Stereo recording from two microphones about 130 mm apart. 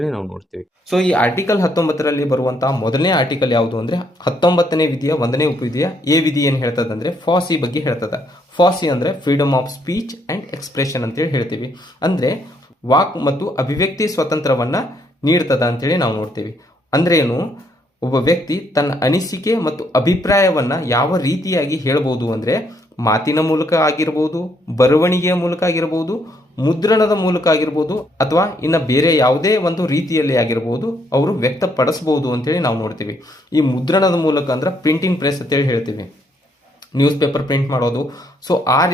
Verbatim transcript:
ನಾವು ನೋಡ್ತೀವಿ. ಸೊ ಈ ಆರ್ಟಿಕಲ್ ಹತ್ತೊಂಬತ್ತರಲ್ಲಿ ಬರುವಂತಹ ಮೊದಲನೇ ಆರ್ಟಿಕಲ್ ಯಾವುದು ಅಂದ್ರೆ ಹತ್ತೊಂಬತ್ತನೇ ವಿಧಿಯ ಒಂದನೇ ಉಪವಿಧಿಯ ಎ ವಿಧಿ ಏನ್ ಹೇಳ್ತದ ಅಂದ್ರೆ ಫಾಸಿ ಬಗ್ಗೆ ಹೇಳ್ತದ. ಫಾಸಿ ಅಂದ್ರೆ freedom of speech and expression ಅಂತೇಳಿ ಹೇಳ್ತೀವಿ. ಅಂದ್ರೆ ವಾಕ್ ಮತ್ತು ಅಭಿವ್ಯಕ್ತಿ ಸ್ವತಂತ್ರವನ್ನ ನೀಡ್ತದ ಅಂತೇಳಿ ನಾವು ನೋಡ್ತೀವಿ. ಅಂದ್ರೆ ಏನು, ಒಬ್ಬ ವ್ಯಕ್ತಿ ತನ್ನ ಅನಿಸಿಕೆ ಮತ್ತು ಅಭಿಪ್ರಾಯವನ್ನ ಯಾವ ರೀತಿಯಾಗಿ ಹೇಳಬಹುದು ಅಂದ್ರೆ ಮಾತಿನ ಮೂಲಕ ಆಗಿರಬಹುದು, ಬರವಣಿಗೆಯ ಮೂಲಕ ಆಗಿರಬಹುದು, ಮುದ್ರಣದ ಮೂಲಕ ಆಗಿರಬಹುದು, ಅಥವಾ ಇನ್ನ ಬೇರೆ ಯಾವುದೇ ಒಂದು ರೀತಿಯಲ್ಲಿ ಆಗಿರಬಹುದು ಅವರು ವ್ಯಕ್ತಪಡಿಸಬಹುದು ಅಂತೇಳಿ ನಾವು ನೋಡ್ತೀವಿ. ಈ ಮುದ್ರಣದ ಮೂಲಕ ಅಂದ್ರೆ ಪ್ರಿಂಟಿಂಗ್ ಪ್ರೆಸ್ ಅಂತೇಳಿ ಹೇಳ್ತೀವಿ, ನ್ಯೂಸ್ ಪೇಪರ್ ಪ್ರಿಂಟ್ ಮಾಡೋದು. ಸೊ ಆ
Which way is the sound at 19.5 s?
25° left (ahead or behind).